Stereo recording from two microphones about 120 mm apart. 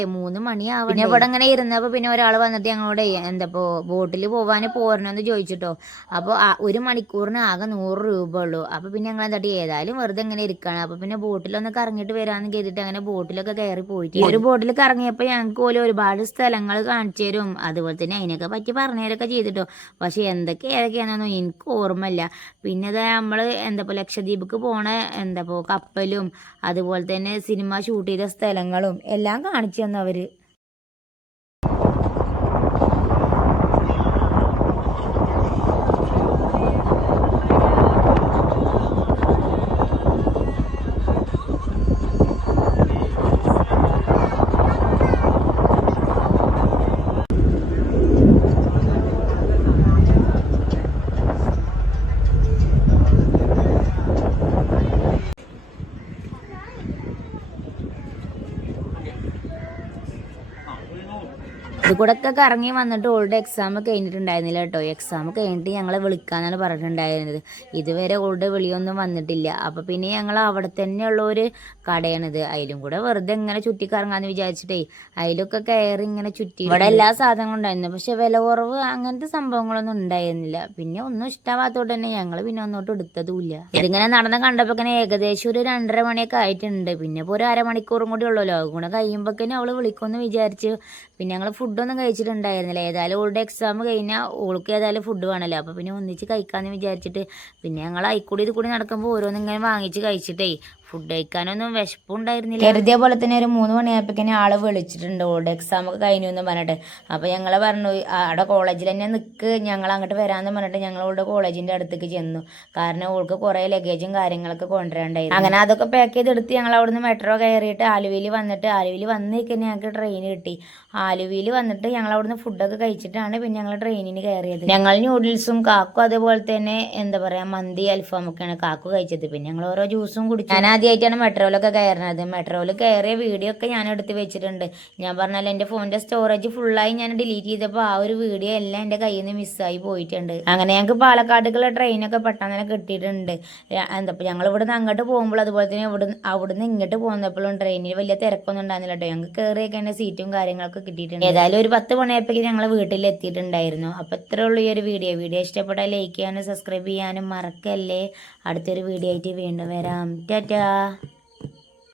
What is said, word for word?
മൂന്ന് മണിയാവണം. പിന്നെ ഇവിടെ ഇങ്ങനെ ഇരുന്നപ്പോൾ പിന്നെ ഒരാൾ വന്നിട്ട് ഞങ്ങളോട് എന്താ ഇപ്പോൾ ബോട്ടിൽ പോകാൻ പോരണമെന്ന് ചോദിച്ചിട്ടോ. അപ്പോൾ ഒരു മണിക്കൂറിന് ആകെ നൂറ് രൂപ ഉള്ളൂ. അപ്പോൾ പിന്നെ ഞങ്ങൾ എന്താ ഏതായാലും വെറുതെ ഇങ്ങനെ ഇരിക്കുകയാണ്. അപ്പോൾ പിന്നെ ബോട്ടിലൊന്ന് കറങ്ങിയിട്ട് വരാമെന്ന് കരുതിയിട്ട് അങ്ങനെ ബോട്ടിലൊക്കെ കയറി പോയിട്ട് ഒരു ബോട്ടിൽ കറങ്ങിയപ്പോൾ ഞങ്ങൾക്ക് പോലെ ഒരുപാട് സ്ഥലങ്ങൾ കാണിച്ചു തരും, അതുപോലെ തന്നെ അതിനൊക്കെ പറ്റി പറഞ്ഞുതരൊക്കെ ചെയ്തിട്ടോ. പക്ഷേ എന്തൊക്കെ ഏതൊക്കെയാണെന്നൊന്നും എനിക്ക് ഓർമ്മയില്ല. പിന്നെ അത് നമ്മൾ എന്താ ഇപ്പോൾ ലക്ഷദ്വീപിക്ക് പോണ എന്താ ഇപ്പോൾ കപ്പലും അതുപോലെ തന്നെ സിനിമ ഷൂട്ട് ചെയ്ത സ്ഥലങ്ങളും എല്ലാം കാണിച്ചു തന്നു അവർ. അതുകൂടെ കറങ്ങി വന്നിട്ട് ഓളുടെ എക്സാം കഴിഞ്ഞിട്ടുണ്ടായിരുന്നില്ല കേട്ടോ. എക്സാം കഴിഞ്ഞിട്ട് ഞങ്ങളെ വിളിക്കാന്നാണ് പറഞ്ഞിട്ടുണ്ടായിരുന്നത്. ഇതുവരെ ഓളുടെ വിളിയൊന്നും വന്നിട്ടില്ല. അപ്പോൾ പിന്നെ ഞങ്ങൾ അവിടെ തന്നെയുള്ള ഒരു കടയാണിത്. അതിലും കൂടെ വെറുതെ ഇങ്ങനെ ചുറ്റിക്കറങ്ങാന്ന് വിചാരിച്ചിട്ടേ അതിലൊക്കെ കയറി ഇങ്ങനെ ചുറ്റി. ഇവിടെ എല്ലാ സാധനങ്ങളും ഉണ്ടായിരുന്നു, പക്ഷെ വില കുറവ് അങ്ങനത്തെ സംഭവങ്ങളൊന്നും ഉണ്ടായിരുന്നില്ല. പിന്നെ ഒന്നും ഇഷ്ടമാകാത്തോണ്ട് തന്നെ ഞങ്ങൾ പിന്നെ ഒന്നോട്ട് എടുത്തതുമില്ല. ഇതിങ്ങനെ നടന്ന് കണ്ടപ്പോൾ ഇങ്ങനെ ഏകദേശം ഒരു രണ്ടര മണിയൊക്കെ ആയിട്ടുണ്ട്. പിന്നെ ഇപ്പോൾ ഒരു അരമണിക്കൂറും കൂടി ഉള്ളല്ലോ. അതുകൂടെ കഴിയുമ്പോഴേക്കും അവള് വിളിക്കുമെന്ന് വിചാരിച്ചു. പിന്നെ ഞങ്ങൾ ഫുഡൊന്നും കഴിച്ചിട്ടുണ്ടായിരുന്നില്ല. ഏതായാലും ഓളുടെ എക്സാം കഴിഞ്ഞാൽ ഓൾക്ക് ഏതായാലും ഫുഡ് വേണമല്ലോ. അപ്പോൾ പിന്നെ ഒന്നിച്ച് കഴിക്കാമെന്ന് വിചാരിച്ചിട്ട് പിന്നെ ഞങ്ങൾ അയിക്കൂടി ഇത് കൂടി നടക്കുമ്പോൾ ഓരോന്നിങ്ങനെ വാങ്ങിച്ച് കഴിച്ചിട്ടേ ഫുഡ് കഴിക്കാനൊന്നും വിശപ്പുണ്ടായിരുന്നില്ല. കരുതിയ പോലെ തന്നെ ഒരു മൂന്ന് മണിയായപ്പോഴേക്കും ആള് വിളിച്ചിട്ടുണ്ട് ഓളുടെ എക്സാം ഒക്കെ കഴിഞ്ഞു എന്ന് പറഞ്ഞിട്ട്. അപ്പോൾ ഞങ്ങൾ പറഞ്ഞു അവിടെ കോളേജിൽ തന്നെ നിൽക്ക്, ഞങ്ങൾ അങ്ങോട്ട് വരാമെന്ന് പറഞ്ഞിട്ട് ഞങ്ങൾ ഓളുടെ കോളേജിൻ്റെ അടുത്തേക്ക് ചെന്നു. കാരണം ഓൾക്ക് കുറേ ലഗേജും കാര്യങ്ങളൊക്കെ കൊണ്ടുവരാണ്ടായിരുന്നു. അങ്ങനെ അതൊക്കെ പാക്ക് ചെയ്തെടുത്ത് ഞങ്ങൾ അവിടുന്ന് മെട്രോ കയറിയിട്ട് ആലുവയിൽ വന്നിട്ട് ആലുവയിൽ വന്നേക്കന്നെ ഞങ്ങൾക്ക് ട്രെയിൻ കിട്ടി. ആലുവയിൽ വന്നിട്ട് ഞങ്ങൾ അവിടുന്ന് ഫുഡൊക്കെ കഴിച്ചിട്ടാണ് പിന്നെ ഞങ്ങൾ ട്രെയിനിന് കയറിയത്. ഞങ്ങൾ ന്യൂഡിൽസും കാക്കും അതേപോലെ തന്നെ എന്താ പറയുക മന്തി അൽഫാമൊക്കെയാണ് കാക്കു കഴിച്ചത്. പിന്നെ ഞങ്ങൾ ഓരോ ജ്യൂസും കുടിച്ചു. ഞാൻ ആദ്യമായിട്ടാണ് മെട്രോയിലൊക്കെ കയറുന്നത്. മെട്രോയിൽ കയറിയ വീഡിയോ ഒക്കെ ഞാൻ എടുത്ത് വെച്ചിട്ടുണ്ട്. ഞാൻ പറഞ്ഞാൽ എൻ്റെ ഫോണിൻ്റെ സ്റ്റോറേജ് ഫുള്ളായി ഞാൻ ഡിലീറ്റ് ചെയ്തപ്പോൾ ആ ഒരു വീഡിയോ എല്ലാം എൻ്റെ കയ്യിൽ നിന്ന് മിസ്സായി പോയിട്ടുണ്ട്. അങ്ങനെ ഞങ്ങൾക്ക് പാലക്കാട്ടേക്കുള്ള ട്രെയിനൊക്കെ പെട്ടെന്ന് തന്നെ കിട്ടിയിട്ടുണ്ട്. എന്താ ഞങ്ങൾ ഇവിടുന്ന് അങ്ങോട്ട് പോകുമ്പോൾ അതുപോലെ തന്നെ ഇവിടെ അവിടുന്ന് ഇങ്ങോട്ട് പോകുന്നപ്പോഴും ട്രെയിനിൽ വലിയ തിരക്കൊന്നും ഉണ്ടായിരുന്നില്ല കേട്ടോ. ഞങ്ങൾക്ക് കയറിയൊക്കെ എൻ്റെ സീറ്റും കാര്യങ്ങളൊക്കെ കിട്ടിയിട്ടുണ്ട്. ഏതായാലും ഒരു പത്ത് മണിയായപ്പോഴേക്കും ഞങ്ങൾ വീട്ടിലെത്തിയിട്ടുണ്ടായിരുന്നു. അപ്പോൾ ഇത്രേ ഉള്ളൂ ഈ ഒരു വീഡിയോ. വീഡിയോ ഇഷ്ടപ്പെട്ടാൽ ലൈക്ക് ചെയ്യാനും സബ്സ്ക്രൈബ് ചെയ്യാനും മറക്കല്ലേ. അടുത്തൊരു വീഡിയോ ആയിട്ട് വീണ്ടും വരാം. ടാറ്റാ.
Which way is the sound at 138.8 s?
20° right (ahead or behind).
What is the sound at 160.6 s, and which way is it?
A woman's voice, 5° right (ahead or behind).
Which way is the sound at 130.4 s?
20° right (ahead or behind).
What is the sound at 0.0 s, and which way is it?
Speech, 25° right (ahead or behind).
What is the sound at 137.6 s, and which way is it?
A woman's voice, 15° right (ahead or behind).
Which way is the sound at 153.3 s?
15° right (ahead or behind).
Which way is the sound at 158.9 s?
20° right (ahead or behind).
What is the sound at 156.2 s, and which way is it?
A woman's voice, 10° right (ahead or behind).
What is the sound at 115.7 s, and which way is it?
A woman's voice, 10° right (ahead or behind).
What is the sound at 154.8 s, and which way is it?
Speech, 55° left (ahead or behind).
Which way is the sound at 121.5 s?
10° right (ahead or behind).